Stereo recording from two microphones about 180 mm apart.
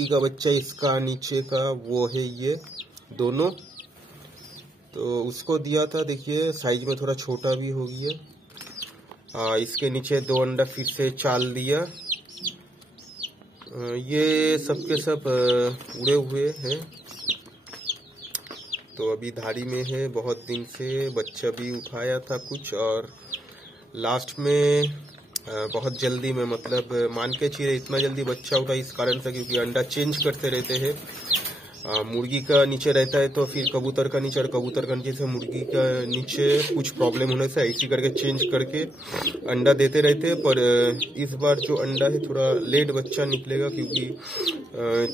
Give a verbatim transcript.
का बच्चा इसका नीचे का वो है ये दोनों, तो उसको दिया था। देखिए साइज में थोड़ा छोटा भी हो गया। आ, इसके नीचे दो अंडा फिर से चाल दिया। आ, ये सबके सब उड़े हुए हैं, तो अभी धारी में है बहुत दिन से। बच्चा भी उठाया था कुछ, और लास्ट में आ, बहुत जल्दी में, मतलब मान के चलिए इतना जल्दी बच्चा उठा इस कारण से क्योंकि अंडा चेंज करते रहते हैं। आ, मुर्गी का नीचे रहता है तो फिर कबूतर का नीचे, और कबूतर का नीचे से मुर्गी का नीचे कुछ प्रॉब्लम होने से ऐसी करके चेंज करके अंडा देते रहते हैं। पर इस बार जो अंडा है थोड़ा लेट बच्चा निकलेगा, क्योंकि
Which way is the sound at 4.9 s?
20° right (ahead or behind).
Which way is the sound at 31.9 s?
Centre (ahead or behind).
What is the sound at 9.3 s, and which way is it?
Speech, 5° right (ahead or behind).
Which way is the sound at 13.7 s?
10° right (ahead or behind).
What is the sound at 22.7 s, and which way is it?
Speech, 10° right (ahead or behind).